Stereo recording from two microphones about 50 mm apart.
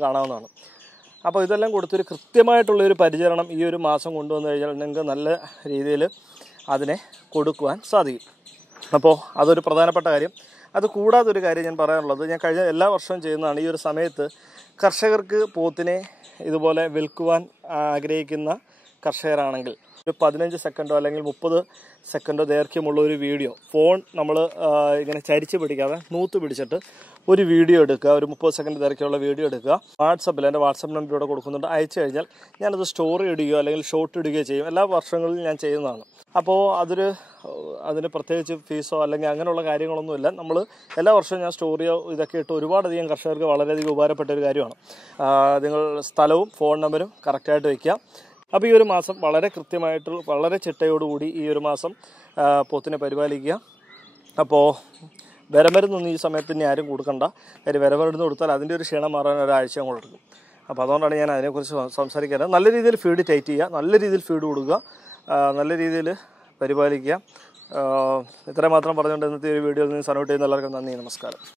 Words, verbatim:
കാണാവുന്നതാണ്. അപ്പോൾ ഇതെല്ലാം കൊടുത്തൊരു കൃത്യമായിട്ടുള്ളൊരു പരിചരണം ഈ ഒരു മാസം കൊണ്ടുവന്നു കഴിഞ്ഞാൽ നിങ്ങൾക്ക് നല്ല രീതിയിൽ അതിനെ കൊടുക്കുവാൻ സാധിക്കും. അപ്പോൾ അതൊരു പ്രധാനപ്പെട്ട കാര്യം. അത് കൂടാതെ ഒരു കാര്യം ഞാൻ പറയാനുള്ളത്, ഞാൻ കഴിഞ്ഞ എല്ലാ വർഷവും ചെയ്യുന്നതാണ്. ഈ ഒരു സമയത്ത് കർഷകർക്ക് പോത്തിനെ ഇതുപോലെ വിൽക്കുവാൻ ആഗ്രഹിക്കുന്ന കർഷകരാണെങ്കിൽ ഒരു പതിനഞ്ച് സെക്കൻഡോ അല്ലെങ്കിൽ മുപ്പത് സെക്കൻഡോ ദൈർഘ്യമുള്ള ഒരു വീഡിയോ, ഫോൺ നമ്മൾ ഇങ്ങനെ ചരിച്ച് പിടിക്കാതെ നൂത്ത് പിടിച്ചിട്ട് ഒരു വീഡിയോ എടുക്കുക, ഒരു മുപ്പത് സെക്കൻഡ് ദൈർഘ്യമുള്ള വീഡിയോ എടുക്കുക. വാട്സപ്പിൽ എൻ്റെ വാട്സപ്പ് നമ്പർ ഇവിടെ കൊടുക്കുന്നുണ്ട്. അയച്ചു കഴിഞ്ഞാൽ ഞാനത് സ്റ്റോറി ഇടുകയോ അല്ലെങ്കിൽ ഷോർട്ട് ഇടുകയോ ചെയ്യും. എല്ലാ വർഷങ്ങളിലും ഞാൻ ചെയ്യുന്നതാണ്. അപ്പോൾ അതൊരു അതിന് പ്രത്യേകിച്ച് ഫീസോ അല്ലെങ്കിൽ അങ്ങനെയുള്ള കാര്യങ്ങളൊന്നുമില്ല. നമ്മൾ എല്ലാ വർഷവും ഞാൻ സ്റ്റോറിയോ ഇതൊക്കെ ഇട്ട് ഒരുപാടധികം കർഷകർക്ക് വളരെയധികം ഉപകാരപ്പെട്ട ഒരു കാര്യമാണ്. നിങ്ങൾ സ്ഥലവും ഫോൺ നമ്പരും കറക്റ്റായിട്ട് വയ്ക്കുക. അപ്പോൾ ഈ ഒരു മാസം വളരെ കൃത്യമായിട്ട് വളരെ ചിട്ടയോടുകൂടി ഈ ഒരു മാസം പോത്തിനെ പരിപാലിക്കുക. അപ്പോൾ വിരമരുന്നൊന്നും ഈ സമയത്ത് ഇനി ആരും കൊടുക്കണ്ട. കാര്യം വിരമരുന്ന് കൊടുത്താൽ അതിൻ്റെ ഒരു ക്ഷീണം മാറാൻ ഒരാഴ്ച അങ്ങോട്ട് എടുക്കും. അപ്പോൾ അതുകൊണ്ടാണ് ഞാൻ അതിനെക്കുറിച്ച് സംസാരിക്കുന്നത്. നല്ല രീതിയിൽ ഫീഡ് ടൈറ്റ് ചെയ്യുക, നല്ല രീതിയിൽ ഫീഡ് കൊടുക്കുക, നല്ല രീതിയിൽ പരിപാലിക്കുക. ഇത്രയും മാത്രം പറഞ്ഞുകൊണ്ട് ഇന്നത്തെ ഒരു വീഡിയോയിൽ നിന്ന് സപ്പോർട്ട് ചെയ്യുന്ന എല്ലാവർക്കും നന്ദി, നമസ്കാരം.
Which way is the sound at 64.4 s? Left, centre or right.
Right.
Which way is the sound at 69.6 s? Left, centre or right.
Right.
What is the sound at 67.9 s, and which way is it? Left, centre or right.
Speech, right.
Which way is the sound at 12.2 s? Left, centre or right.
Centre.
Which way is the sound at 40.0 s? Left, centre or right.
Centre.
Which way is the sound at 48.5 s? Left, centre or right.
Right.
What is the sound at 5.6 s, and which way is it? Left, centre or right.
A man's voice, centre.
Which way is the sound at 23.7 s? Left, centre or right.
Right.